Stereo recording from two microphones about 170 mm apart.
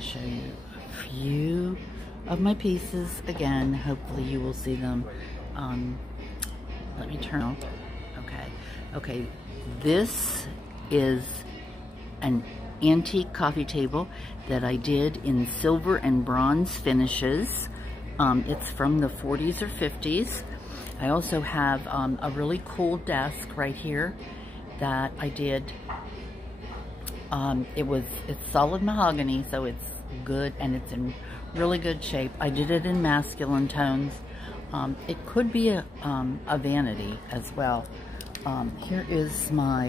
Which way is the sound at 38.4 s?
25° left (ahead or behind).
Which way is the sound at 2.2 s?
Centre (ahead or behind).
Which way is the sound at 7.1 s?
Centre (ahead or behind).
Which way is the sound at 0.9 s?
10° left (ahead or behind).